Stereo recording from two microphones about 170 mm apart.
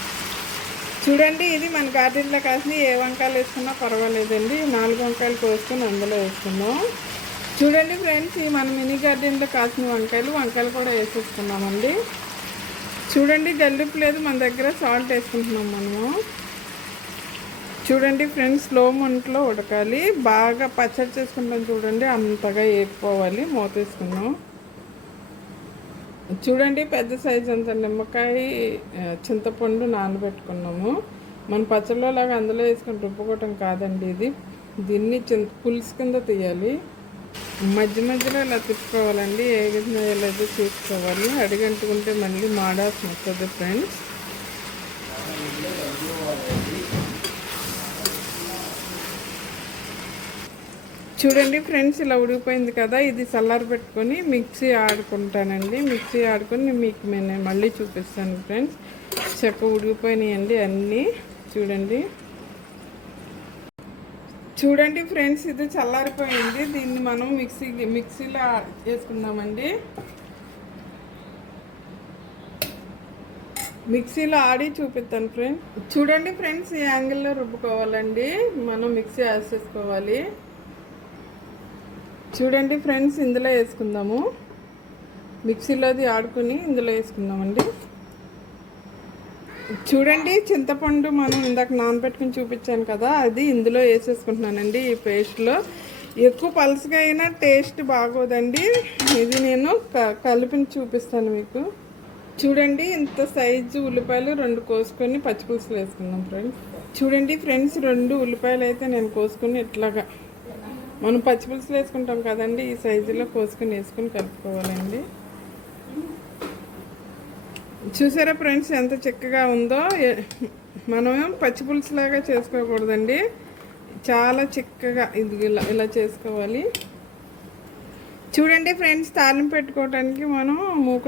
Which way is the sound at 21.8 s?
40° left (ahead or behind).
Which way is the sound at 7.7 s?
35° left (ahead or behind).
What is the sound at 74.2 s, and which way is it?
A woman's voice, 50° left (ahead or behind).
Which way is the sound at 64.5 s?
50° left (ahead or behind).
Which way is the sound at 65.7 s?
65° left (ahead or behind).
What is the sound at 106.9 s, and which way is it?
A woman's voice, 35° left (ahead or behind).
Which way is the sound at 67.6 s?
75° left (ahead or behind).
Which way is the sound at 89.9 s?
40° left (ahead or behind).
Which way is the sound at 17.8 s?
50° left (ahead or behind).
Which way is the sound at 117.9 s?
50° left (ahead or behind).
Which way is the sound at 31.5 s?
35° left (ahead or behind).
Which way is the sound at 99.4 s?
35° left (ahead or behind).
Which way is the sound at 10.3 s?
30° left (ahead or behind).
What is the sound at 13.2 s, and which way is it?
Speech, 50° left (ahead or behind).